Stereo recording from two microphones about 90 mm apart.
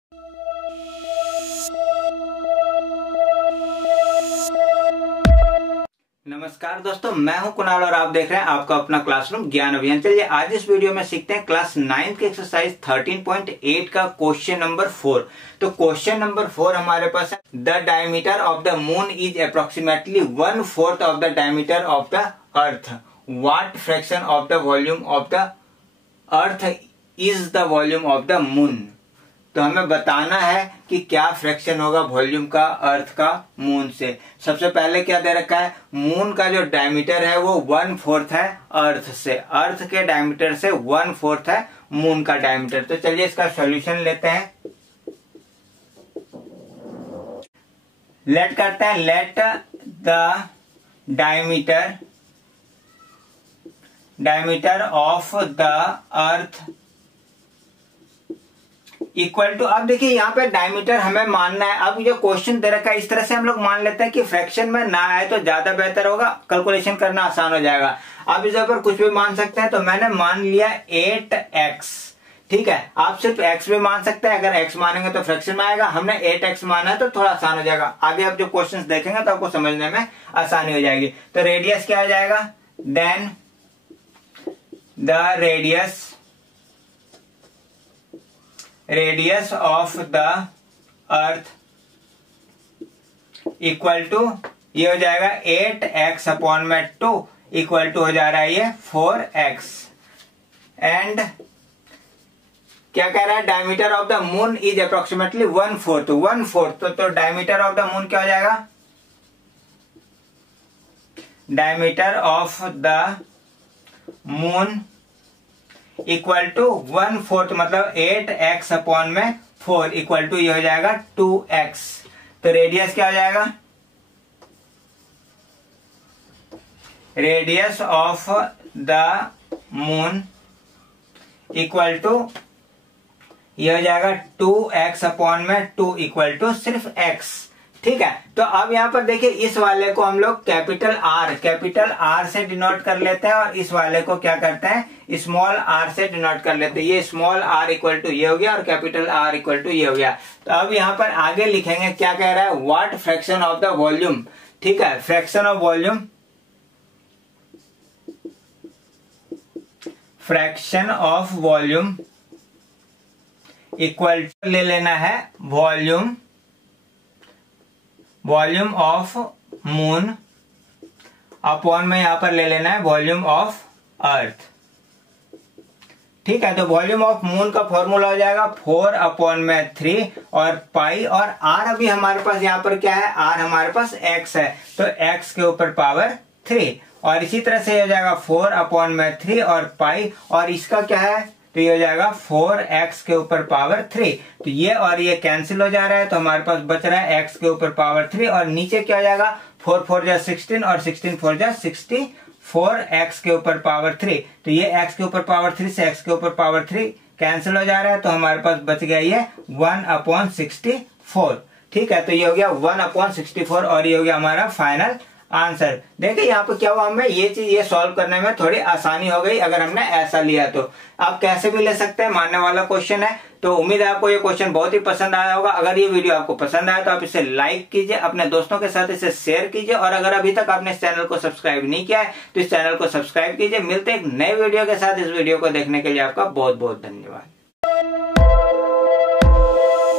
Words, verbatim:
नमस्कार दोस्तों, मैं हूं कुणाल और आप देख रहे हैं आपका अपना क्लासरूम ज्ञान अभियान। चलिए आज इस वीडियो में सीखते हैं क्लास नाइन्थ के एक्सरसाइज थर्टीन पॉइंट एट का क्वेश्चन नंबर फोर। तो क्वेश्चन नंबर फोर हमारे पास है the diameter of the moon is approximately one fourth of the diameter of the earth. What fraction of the volume of the earth is the volume of the moon. तो हमें बताना है कि क्या fraction होगा volume का अर्थ का moon से। सबसे पहले क्या दे रखा है, मून का जो डायमीटर है वो वन फोर्थ है अर्थ से, अर्थ के डायमीटर से वन फोर्थ है मून का डायमीटर। तो चलिए इसका सॉल्यूशन लेते हैं। लेट करते हैं, let the diameter diameter of the earth equal to, अब देखिए यहाँ पे डायमीटर हमें मानना है। अब जो क्वेश्चन दे रखा है इस तरह से हम लोग मान लेते हैं कि फ्रैक्शन में ना आए तो ज्यादा बेहतर होगा, कैलकुलेशन करना आसान हो जाएगा। आप इस पर कुछ भी मान सकते हैं, तो मैंने मान लिया एट एक्स, ठीक है। आप सिर्फ एक्स भी मान सकते हैं, अगर एक्स मानेंगे तो फ्रैक्शन में आएगा। हमने एट एक्स माना है तो थोड़ा आसान हो जाएगा, आगे आप जो क्वेश्चन देखेंगे तो आपको समझने में आसानी हो जाएगी। तो रेडियस क्या हो जाएगा, then the radius radius of the earth equal to, ये हो जाएगा एट एक्स अपॉन में टू इक्वल टू हो जा रहा है ये फोर एक्स। एंड क्या कह रहा है, diameter of the moon is approximately one fourth one fourth तो, तो डायमीटर ऑफ द मून क्या हो जाएगा, diameter of the moon equal to one fourth मतलब एट एक्स अपॉन में फोर इक्वल टू ये हो जाएगा टू एक्स। तो रेडियस क्या हो जाएगा, radius of the moon equal to ये हो जाएगा टू एक्स अपॉन में टू इक्वल टू सिर्फ एक्स, ठीक है। तो अब यहाँ पर देखिए इस वाले को हम लोग कैपिटल आर कैपिटल आर से डिनोट कर लेते हैं और इस वाले को क्या करते हैं, स्मॉल आर से डिनोट कर लेते हैं। ये स्मॉल आर इक्वल टू ये हो गया और कैपिटल आर इक्वल टू ये हो गया। तो अब यहाँ पर आगे लिखेंगे, क्या कह रहा है, what fraction of the volume, ठीक है, fraction of volume fraction of volume equal to ले लेना है volume volume of moon upon में यहां पर ले लेना है वॉल्यूम ऑफ अर्थ, ठीक है। तो वॉल्यूम ऑफ मून का फॉर्मूला हो जाएगा फोर अपॉन में थ्री और पाई, और आर अभी हमारे पास यहाँ पर क्या है, आर हमारे पास एक्स है तो एक्स के ऊपर पावर थ्री, और इसी तरह से हो जाएगा फोर अपॉन में थ्री और पाई, और इसका क्या है, तो ये हो जाएगा फोर एक्स के ऊपर पावर थ्री। तो ये और ये कैंसिल हो जा रहा है तो हमारे पास बच रहा है एक्स के ऊपर पावर थ्री, और नीचे क्या हो जाएगा, फोर फोर जा सिक्सटीन और सिक्सटीन फोर जा सिक्सटी फोर एक्स के ऊपर पावर थ्री। तो ये एक्स के ऊपर पावर थ्री से एक्स के ऊपर पावर थ्री कैंसिल हो जा रहा है तो हमारे पास बच गया ये वन अपॉन सिक्सटी फोर, ठीक है। तो ये हो गया वन अपॉन सिक्सटी फोर और ये हो गया हमारा फाइनल आंसर। देखिए यहाँ पे क्या हुआ, हमें ये चीज ये सॉल्व करने में थोड़ी आसानी हो गई अगर हमने ऐसा लिया तो। आप कैसे भी ले सकते हैं, मानने वाला क्वेश्चन है। तो उम्मीद है आपको ये क्वेश्चन बहुत ही पसंद आया होगा। अगर ये वीडियो आपको पसंद आया तो आप इसे लाइक कीजिए, अपने दोस्तों के साथ इसे शेयर कीजिए, और अगर अभी तक आपने इस चैनल को सब्सक्राइब नहीं किया है तो इस चैनल को सब्सक्राइब कीजिए। मिलते हैं एक नए वीडियो के साथ। इस वीडियो को देखने के लिए आपका बहुत बहुत धन्यवाद।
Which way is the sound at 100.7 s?
20° left (ahead or behind).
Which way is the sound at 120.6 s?
10° left (ahead or behind).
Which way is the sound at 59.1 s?
10° left (ahead or behind).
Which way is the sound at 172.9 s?
35° right (ahead or behind).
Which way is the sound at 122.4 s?
20° left (ahead or behind).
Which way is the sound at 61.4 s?
10° left (ahead or behind).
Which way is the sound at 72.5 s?
10° left (ahead or behind).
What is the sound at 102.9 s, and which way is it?
Speech, 20° left (ahead or behind).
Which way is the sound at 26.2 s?
10° left (ahead or behind).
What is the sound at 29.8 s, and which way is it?
Speech, 5° left (ahead or behind).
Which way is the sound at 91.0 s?
10° left (ahead or behind).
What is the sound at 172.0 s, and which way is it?
Speech, 35° right (ahead or behind).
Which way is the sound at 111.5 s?
15° left (ahead or behind).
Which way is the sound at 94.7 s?
5° left (ahead or behind).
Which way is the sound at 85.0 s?
10° left (ahead or behind).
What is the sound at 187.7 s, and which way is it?
Speech, 5° right (ahead or behind).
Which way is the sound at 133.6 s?
10° left (ahead or behind).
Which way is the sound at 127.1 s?
15° left (ahead or behind).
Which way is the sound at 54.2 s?
5° left (ahead or behind).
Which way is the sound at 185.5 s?
15° right (ahead or behind).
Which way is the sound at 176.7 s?
15° right (ahead or behind).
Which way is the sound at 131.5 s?
10° left (ahead or behind).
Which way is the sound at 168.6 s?
15° right (ahead or behind).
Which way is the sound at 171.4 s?
20° right (ahead or behind).